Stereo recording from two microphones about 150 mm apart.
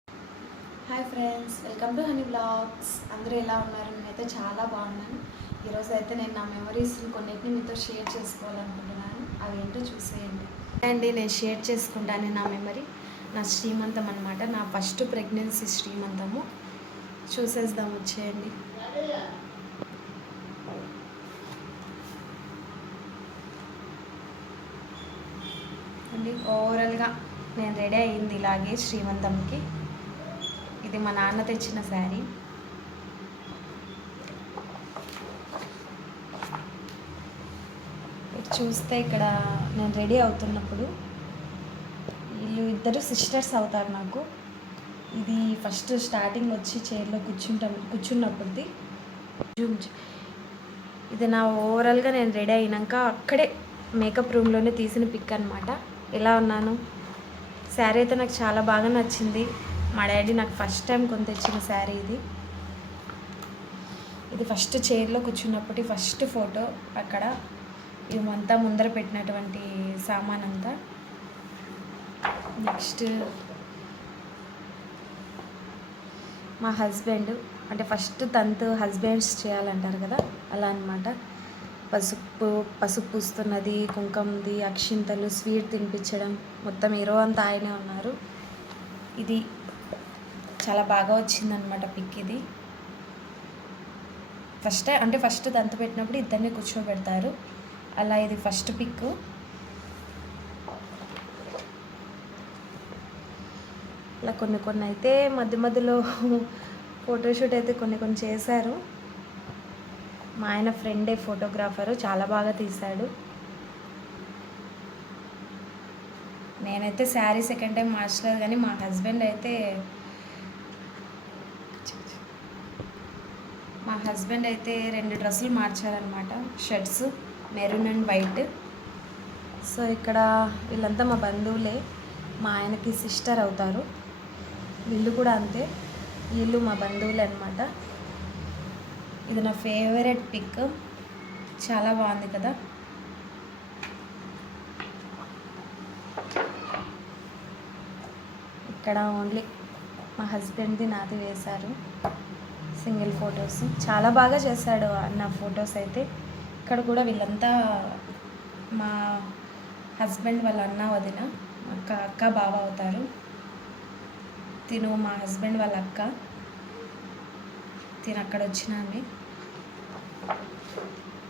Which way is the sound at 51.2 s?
5° right (ahead or behind).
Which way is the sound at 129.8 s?
25° right (ahead or behind).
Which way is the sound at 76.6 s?
20° right (ahead or behind).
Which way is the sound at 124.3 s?
75° right (ahead or behind).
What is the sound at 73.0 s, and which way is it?
A woman's voice, 70° right (ahead or behind).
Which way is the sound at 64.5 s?
45° right (ahead or behind).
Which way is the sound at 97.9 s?
55° right (ahead or behind).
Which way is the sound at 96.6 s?
75° right (ahead or behind).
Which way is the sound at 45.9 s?
40° right (ahead or behind).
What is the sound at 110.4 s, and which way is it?
A woman's voice, 15° right (ahead or behind).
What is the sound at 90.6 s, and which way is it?
A woman's voice, 55° right (ahead or behind).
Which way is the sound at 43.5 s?
40° right (ahead or behind).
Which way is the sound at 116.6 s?
65° right (ahead or behind).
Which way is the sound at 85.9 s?
25° right (ahead or behind).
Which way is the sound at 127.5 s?
70° right (ahead or behind).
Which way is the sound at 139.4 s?
50° right (ahead or behind).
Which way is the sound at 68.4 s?
70° right (ahead or behind).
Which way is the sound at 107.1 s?
20° right (ahead or behind).